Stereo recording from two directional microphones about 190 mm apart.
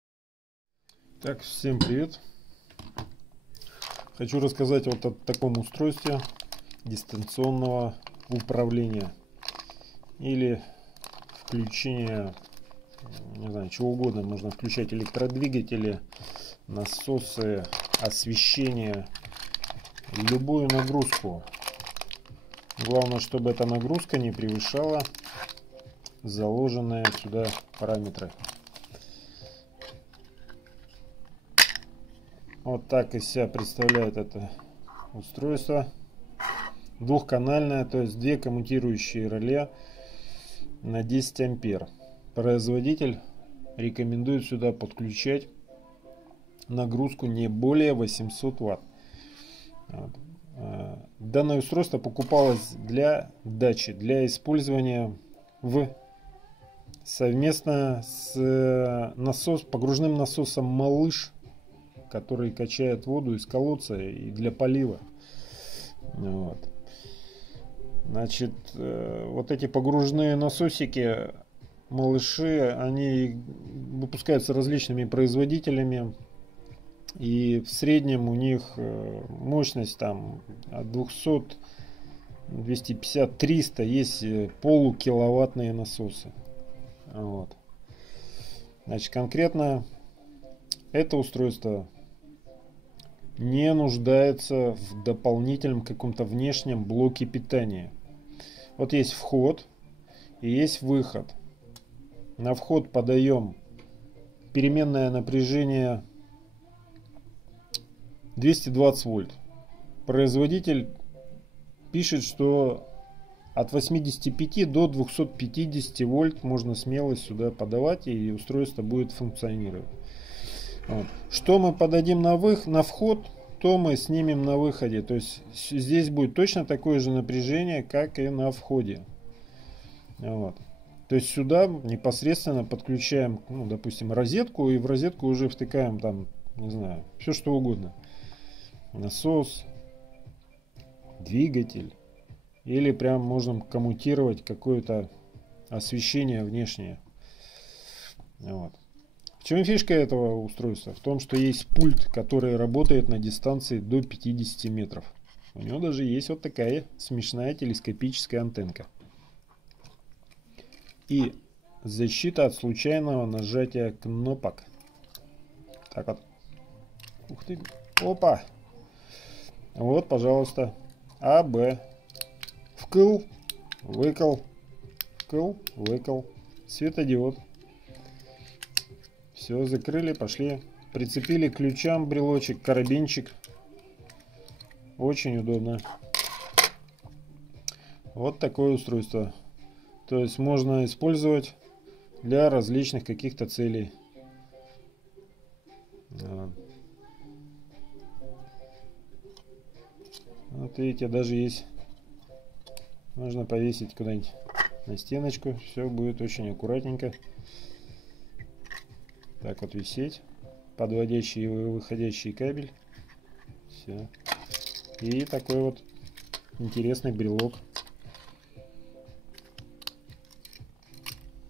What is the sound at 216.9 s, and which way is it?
Speech, centre (ahead or behind).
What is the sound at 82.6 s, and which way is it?
Speech, centre (ahead or behind).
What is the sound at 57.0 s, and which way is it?
Speech, 5° left (ahead or behind).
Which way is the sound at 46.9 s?
10° right (ahead or behind).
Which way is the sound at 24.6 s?
Centre (ahead or behind).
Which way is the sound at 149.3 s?
Centre (ahead or behind).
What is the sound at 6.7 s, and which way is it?
Speech, centre (ahead or behind).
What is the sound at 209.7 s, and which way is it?
Speech, centre (ahead or behind).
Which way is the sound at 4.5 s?
Centre (ahead or behind).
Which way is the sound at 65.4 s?
5° left (ahead or behind).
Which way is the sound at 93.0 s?
Centre (ahead or behind).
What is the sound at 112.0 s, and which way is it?
Speech, 5° right (ahead or behind).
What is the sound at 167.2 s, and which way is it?
Speech, 5° left (ahead or behind).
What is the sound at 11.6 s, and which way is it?
Speech, centre (ahead or behind).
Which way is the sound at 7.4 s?
15° right (ahead or behind).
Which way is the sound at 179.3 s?
Centre (ahead or behind).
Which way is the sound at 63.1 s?
20° right (ahead or behind).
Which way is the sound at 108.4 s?
Centre (ahead or behind).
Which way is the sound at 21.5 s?
5° left (ahead or behind).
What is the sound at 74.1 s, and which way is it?
Speech, 5° left (ahead or behind).